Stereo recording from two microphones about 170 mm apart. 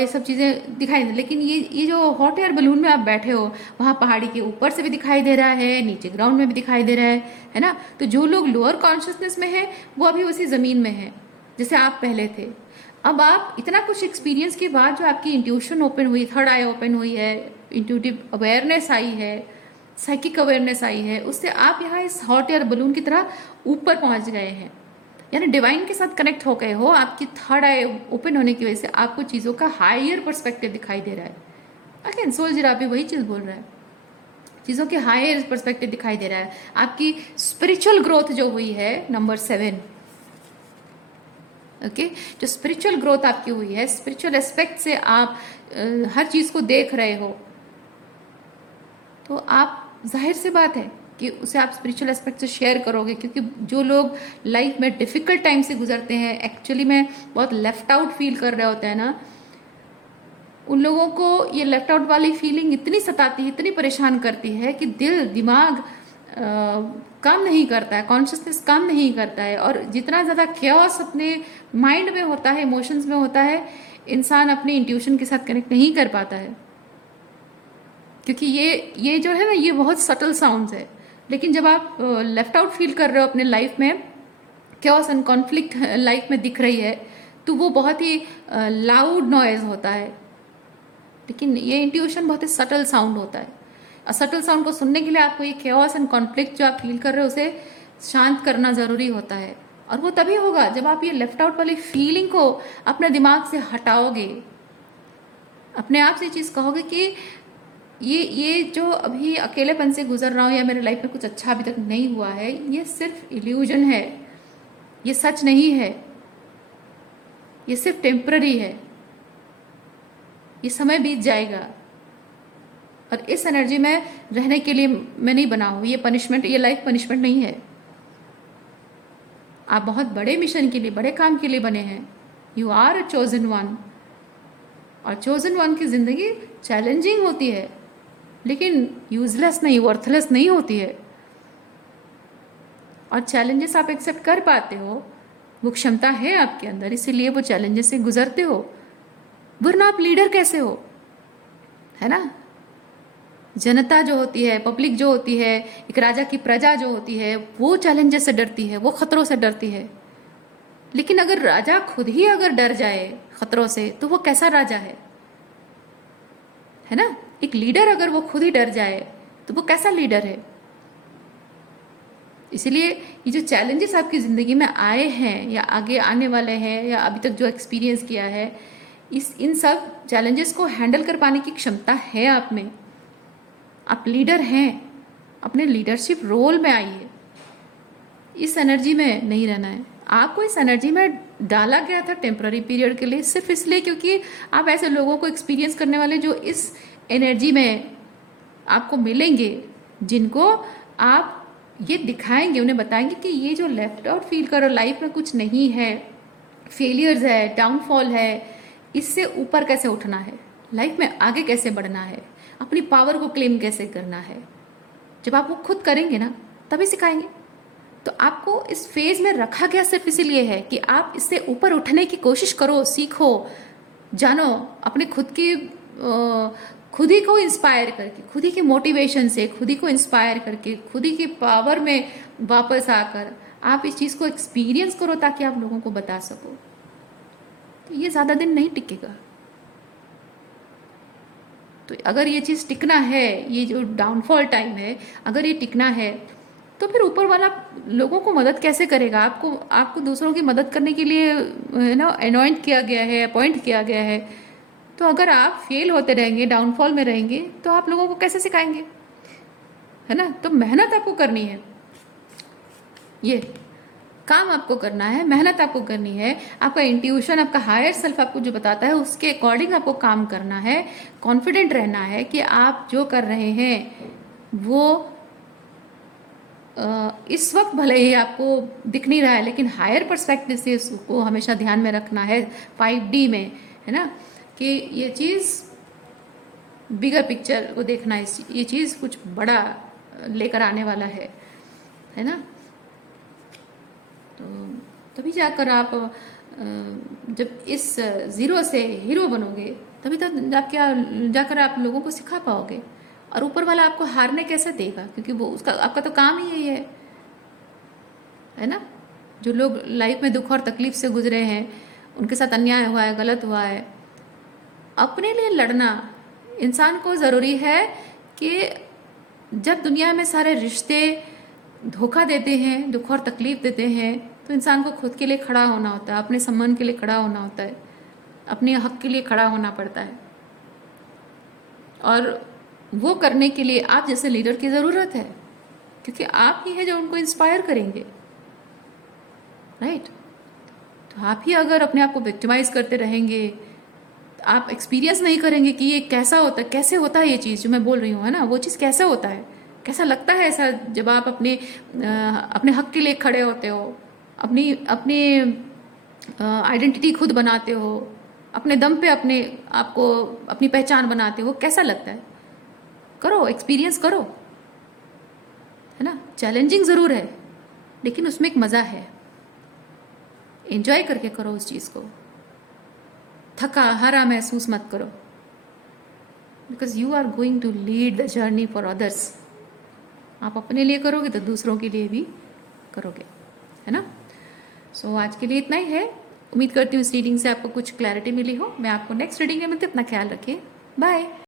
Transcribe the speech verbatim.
ये सब चीज़ें दिखाई दे, लेकिन ये ये जो हॉट एयर बलून में आप बैठे हो वहाँ पहाड़ी के ऊपर से भी दिखाई दे रहा है, नीचे ग्राउंड में भी दिखाई दे रहा है, है ना। तो जो लोग लोअर कॉन्शियसनेस में है वो अभी उसी ज़मीन में है जैसे आप पहले थे। अब आप इतना कुछ एक्सपीरियंस के बाद जो आपकी इंट्यूशन ओपन हुई, थर्ड आई ओपन हुई है, इंट्यूटिव अवेयरनेस आई है, साइकिक अवेयरनेस आई है, उससे आप यहाँ इस हॉट एयर बलून की तरह ऊपर पहुँच गए हैं, यानी डिवाइन के साथ कनेक्ट हो गए हो। आपकी थर्ड आई ओपन होने की वजह से आपको चीज़ों का हायर पर्सपेक्टिव दिखाई दे रहा है। अगेन सोल जीरा भी वही चीज़ बोल रहा है, चीज़ों के हायर पर्सपेक्टिव दिखाई दे रहा है। आपकी स्पिरिचुअल ग्रोथ जो हुई है नंबर सेवन, ओके okay? जो स्पिरिचुअल ग्रोथ आपकी हुई है, स्पिरिचुअल एस्पेक्ट से आप आ, हर चीज़ को देख रहे हो, तो आप जाहिर सी बात है कि उसे आप स्पिरिचुअल एस्पेक्ट से शेयर करोगे। क्योंकि जो लोग लाइफ में डिफ़िकल्ट टाइम से गुजरते हैं, एक्चुअली में बहुत लेफ्ट आउट फील कर रहे होते हैं ना, उन लोगों को ये लेफ्ट आउट वाली फीलिंग इतनी सताती है, इतनी परेशान करती है कि दिल दिमाग आ, काम नहीं करता है, कॉन्शियसनेस काम नहीं करता है। और जितना ज़्यादा क्योस अपने माइंड में होता है, इमोशंस में होता है, इंसान अपने इंट्यूशन के साथ कनेक्ट नहीं कर पाता है। क्योंकि ये ये जो है ना, ये बहुत सटल साउंड्स है। लेकिन जब आप लेफ्ट आउट फील कर रहे हो अपने लाइफ में, क्योस एंड कॉन्फ्लिक्ट लाइफ में दिख रही है, तो वो बहुत ही लाउड नॉइज होता है। लेकिन ये इंट्यूशन बहुत ही सटल साउंड होता है। और सटल साउंड को सुनने के लिए आपको ये क्योस एंड कॉन्फ्लिक्ट जो आप फील कर रहे हो उसे शांत करना ज़रूरी होता है। और वो तभी होगा जब आप ये लेफ्ट आउट वाली फीलिंग को अपने दिमाग से हटाओगे, अपने आप से चीज़ कहोगे कि ये ये जो अभी अकेलेपन से गुजर रहा हूँ या मेरे लाइफ में कुछ अच्छा अभी तक नहीं हुआ है, ये सिर्फ इल्यूजन है, ये सच नहीं है, ये सिर्फ टेम्पररी है, ये समय बीत जाएगा। और इस एनर्जी में रहने के लिए मैं नहीं बना हूँ। ये पनिशमेंट, ये लाइफ पनिशमेंट नहीं है। आप बहुत बड़े मिशन के लिए, बड़े काम के लिए बने हैं। You are a chosen one. और चोजन वन की जिंदगी चैलेंजिंग होती है, लेकिन यूजलेस नहीं, वर्थलेस नहीं होती है। और चैलेंजेस आप एक्सेप्ट कर पाते हो, वो क्षमता है आपके अंदर, इसीलिए वो चैलेंजेस से गुजरते हो। वरना आप लीडर कैसे हो, है ना। जनता जो होती है, पब्लिक जो होती है, एक राजा की प्रजा जो होती है, वो चैलेंजेस से डरती है, वो खतरों से डरती है। लेकिन अगर राजा खुद ही अगर डर जाए खतरों से, तो वो कैसा राजा है, है ना। एक लीडर अगर वो खुद ही डर जाए तो वो कैसा लीडर है। इसलिए ये जो चैलेंजेस आपकी ज़िंदगी में आए हैं या आगे आने वाले हैं या अभी तक जो एक्सपीरियंस किया है, इस इन सब चैलेंजेस को हैंडल कर पाने की क्षमता है आप में। आप लीडर हैं, अपने लीडरशिप रोल में आइए। इस एनर्जी में नहीं रहना है। आपको इस एनर्जी में डाला गया था टेम्पररी पीरियड के लिए, सिर्फ इसलिए क्योंकि आप ऐसे लोगों को एक्सपीरियंस करने वाले जो इस एनर्जी में आपको मिलेंगे, जिनको आप ये दिखाएंगे, उन्हें बताएंगे कि ये जो लेफ्ट आउट फील करो, लाइफ में कुछ नहीं है, फेलियर्स है, डाउनफॉल है, इससे ऊपर कैसे उठना है, लाइफ में आगे कैसे बढ़ना है, अपनी पावर को क्लेम कैसे करना है। जब आप वो खुद करेंगे ना तभी सिखाएंगे। तो आपको इस फेज में रखा गया सिर्फ इसीलिए है कि आप इससे ऊपर उठने की कोशिश करो, सीखो, जानो, अपने खुद की खुद ही को इंस्पायर करके, खुद ही के मोटिवेशन से खुद ही को इंस्पायर करके, खुद ही के पावर में वापस आकर आप इस चीज़ को एक्सपीरियंस करो ताकि आप लोगों को बता सको। तो ये ज़्यादा दिन नहीं टिकेगा। तो अगर ये चीज़ टिकना है, ये जो डाउनफॉल टाइम है, अगर ये टिकना है तो फिर ऊपर वाला लोगों को मदद कैसे करेगा? आपको आपको दूसरों की मदद करने के लिए है ना अनॉइंट किया गया है, अपॉइंट किया गया है। तो अगर आप फेल होते रहेंगे, डाउनफॉल में रहेंगे, तो आप लोगों को कैसे सिखाएंगे? है ना? तो मेहनत आपको करनी है, ये काम आपको करना है, मेहनत आपको करनी है। आपका इंट्यूशन, आपका हायर सेल्फ आपको जो बताता है उसके अकॉर्डिंग आपको काम करना है। कॉन्फिडेंट रहना है कि आप जो कर रहे हैं वो इस वक्त भले ही आपको दिख नहीं रहा है, लेकिन हायर पर्सपेक्टिव से उसको हमेशा ध्यान में रखना है, फाइव डी में, है ना, कि ये चीज़ बिगर पिक्चर को देखना है, ये चीज़ कुछ बड़ा लेकर आने वाला है, है ना। तो तभी जाकर आप जब इस ज़ीरो से हीरो बनोगे तभी तो आप क्या जाकर आप लोगों को सिखा पाओगे। और ऊपर वाला आपको हारने कैसे देगा? क्योंकि वो उसका आपका तो काम ही यही है, है ना। जो लोग लाइफ में दुख और तकलीफ से गुजरे हैं, उनके साथ अन्याय हुआ है, गलत हुआ है, अपने लिए लड़ना इंसान को ज़रूरी है। कि जब दुनिया में सारे रिश्ते धोखा देते हैं, दुख और तकलीफ देते हैं, तो इंसान को खुद के लिए खड़ा होना होता है, अपने सम्मान के लिए खड़ा होना होता है, अपने हक के लिए खड़ा होना पड़ता है। और वो करने के लिए आप जैसे लीडर की ज़रूरत है, क्योंकि आप ही हैं जो उनको इंस्पायर करेंगे, राइट। तो आप ही अगर अपने आप को विक्टिमाइज करते रहेंगे, आप एक्सपीरियंस नहीं करेंगे कि ये कैसा होता है, कैसे होता है ये चीज़ जो मैं बोल रही हूँ, है ना, वो चीज़ कैसे होता है, कैसा लगता है ऐसा जब आप अपने अपने हक के लिए खड़े होते हो, अपनी अपनी आइडेंटिटी खुद बनाते हो, अपने दम पे अपने आपको अपनी पहचान बनाते हो, कैसा लगता है। करो, एक्सपीरियंस करो, है ना। चैलेंजिंग ज़रूर है, लेकिन उसमें एक मज़ा है, एंजॉय करके करो उस चीज़ को। थका हारा महसूस मत करो, because you are going to lead the journey for others. आप अपने लिए करोगे तो दूसरों के लिए भी करोगे, है ना। सो so, आज के लिए इतना ही है। उम्मीद करती हूँ इस रीडिंग से आपको कुछ क्लैरिटी मिली हो। मैं आपको नेक्स्ट रीडिंग में मिलती हूँ। अपना ख्याल रखिए, बाय।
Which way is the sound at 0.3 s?
70° right (ahead or behind).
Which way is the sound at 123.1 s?
75° right (ahead or behind).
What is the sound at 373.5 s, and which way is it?
A woman's voice, 80° right.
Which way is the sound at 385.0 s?
70° right (ahead or behind).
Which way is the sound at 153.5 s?
75° right (ahead or behind).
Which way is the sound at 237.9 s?
70° right (ahead or behind).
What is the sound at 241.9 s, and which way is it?
A woman's voice, 75° right (ahead or behind).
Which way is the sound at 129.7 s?
75° right (ahead or behind).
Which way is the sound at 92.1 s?
60° right (ahead or behind).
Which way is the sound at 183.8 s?
75° right (ahead or behind).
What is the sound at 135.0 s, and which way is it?
A woman's voice, 65° right (ahead or behind).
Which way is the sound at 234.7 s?
65° right (ahead or behind).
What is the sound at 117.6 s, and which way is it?
A woman's voice, 70° right (ahead or behind).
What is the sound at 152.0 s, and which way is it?
Speech, 75° right (ahead or behind).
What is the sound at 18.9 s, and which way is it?
A woman's voice, 75° right (ahead or behind).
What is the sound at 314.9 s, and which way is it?
A woman's voice, 75° right (ahead or behind).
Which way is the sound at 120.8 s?
70° right (ahead or behind).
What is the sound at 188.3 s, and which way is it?
A woman's voice, 75° right (ahead or behind).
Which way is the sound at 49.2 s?
70° right (ahead or behind).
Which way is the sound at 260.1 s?
60° right (ahead or behind).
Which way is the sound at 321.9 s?
70° right (ahead or behind).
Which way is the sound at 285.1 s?
80° right.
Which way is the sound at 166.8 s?
75° right (ahead or behind).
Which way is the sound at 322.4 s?
75° right (ahead or behind).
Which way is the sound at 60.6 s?
65° right (ahead or behind).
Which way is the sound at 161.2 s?
80° right.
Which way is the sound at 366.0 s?
75° right (ahead or behind).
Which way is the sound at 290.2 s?
80° right.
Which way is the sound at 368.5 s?
80° right.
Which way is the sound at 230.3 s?
70° right (ahead or behind).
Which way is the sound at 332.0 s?
80° right.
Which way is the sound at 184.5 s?
65° right (ahead or behind).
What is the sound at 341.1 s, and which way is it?
A woman's voice, 70° right (ahead or behind).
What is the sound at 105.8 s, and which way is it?
A woman's voice, 70° right (ahead or behind).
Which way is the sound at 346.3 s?
85° right.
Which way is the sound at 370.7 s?
85° right.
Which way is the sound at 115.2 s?
70° right (ahead or behind).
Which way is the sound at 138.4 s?
65° right (ahead or behind).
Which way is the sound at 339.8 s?
75° right (ahead or behind).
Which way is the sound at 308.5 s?
80° right.